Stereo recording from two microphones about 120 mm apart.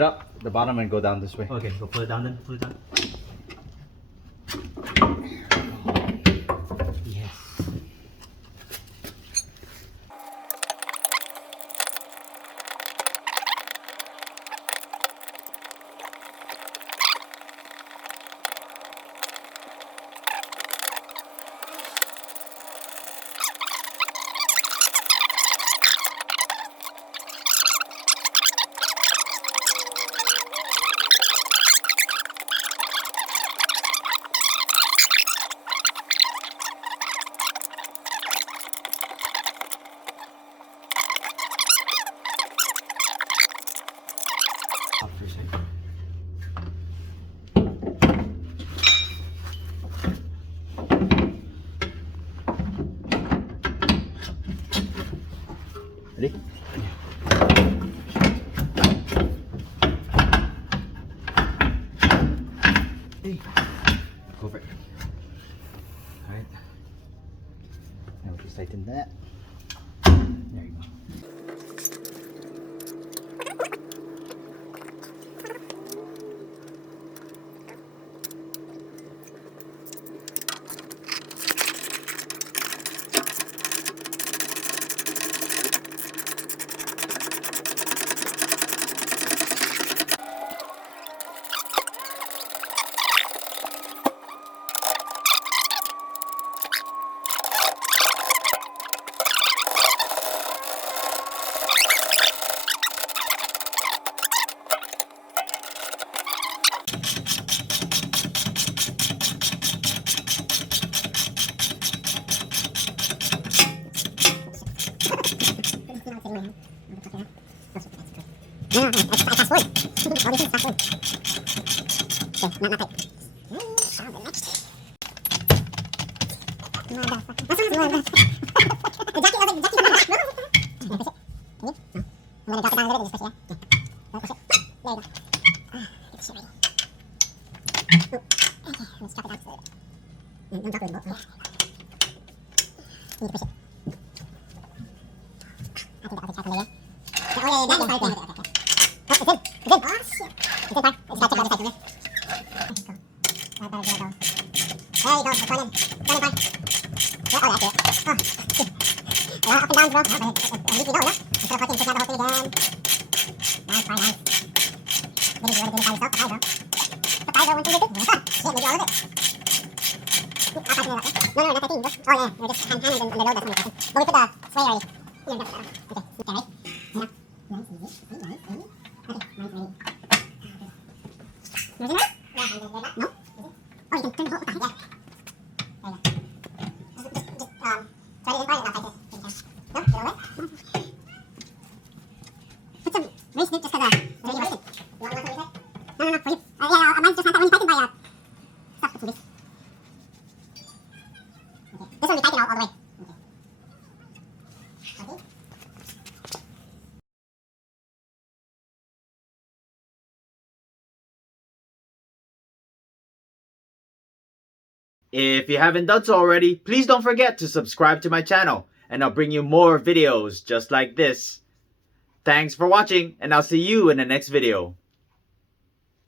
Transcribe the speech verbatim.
Up the bottom and go down this way. Okay, go put it down then. Put it down. Yes. Ready? Hey. Go for it. Alright. Now we just tighten that. There you go. No, no, I, I fast forward. All these things fast forward. Okay, not, not tight. Now the next. Motherfucker. That's not the The jacket, I was like, the jacket, no, no. Yeah, push it. Ready? No. I'm gonna drop it down a little bit, just push it, yeah? Yeah. No, push it. There you go. Ah, get this shit ready. Oh, okay, let's drop it down just a little bit. Don't drop it with the boat, yeah. You need to push it. I think the other side from there. Oh, yeah, yeah, that is part of it. Okay, okay. Oh, it's in. It's in. Oh, shit. It's in part. Let's check the other side from there. There you go. There you go. There you go. It's going in. It's going in part. Yeah, oh, that's it. Oh, shit. A lot of up and downs, bro. Oh, but at least we know, no? Instead of fucking pushing out the whole thing again. Nice, fine, nice. Maybe you want to do it by yourself. Bye, bro. Bye, bro. One, two, three. Shit, maybe all of it. I'll pass it in that way. No, no, not that thing. Just, oh, yeah. We're just hand handling the load that's on the person. But we put the sway already. Here, we got that. Okay, okay, ready? Yeah. Nice, easy. Nice, nice, easy. Okay, nice, ready. Yours in there? Yeah, hand it there, no? Oh, you can turn the whole, yeah. There you go. Just, just, just, um, try it in part and I'll fight it. No? Get over it? No. Put some race nip just because, uh, it's already roasted. You want to work on it? No, no, no, for you. Uh, yeah, uh, mine's just not that one. You tighten by, uh, stuff, it's this. Okay. This one we tighten all, all the way. Okay. Okay. If you haven't done so already, please don't forget to subscribe to my channel, and I'll bring you more videos just like this. Thanks for watching, and I'll see you in the next video.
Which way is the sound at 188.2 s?
20° left (ahead or behind).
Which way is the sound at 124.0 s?
20° left (ahead or behind).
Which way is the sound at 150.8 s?
40° left (ahead or behind).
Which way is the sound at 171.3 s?
35° left (ahead or behind).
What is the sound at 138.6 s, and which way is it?
Speech, 40° left (ahead or behind).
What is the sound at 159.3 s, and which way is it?
Speech, 40° left (ahead or behind).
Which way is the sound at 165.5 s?
Centre (ahead or behind).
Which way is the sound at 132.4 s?
40° left (ahead or behind).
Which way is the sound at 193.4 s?
25° left (ahead or behind).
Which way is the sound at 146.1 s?
40° left (ahead or behind).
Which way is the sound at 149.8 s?
30° right (ahead or behind).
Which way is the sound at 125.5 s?
30° left (ahead or behind).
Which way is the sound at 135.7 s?
40° left (ahead or behind).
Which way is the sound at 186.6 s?
25° left (ahead or behind).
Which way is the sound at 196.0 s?
20° left (ahead or behind).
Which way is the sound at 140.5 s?
25° right (ahead or behind).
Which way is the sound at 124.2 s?
5° right (ahead or behind).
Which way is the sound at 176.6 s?
20° left (ahead or behind).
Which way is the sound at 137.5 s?
25° left (ahead or behind).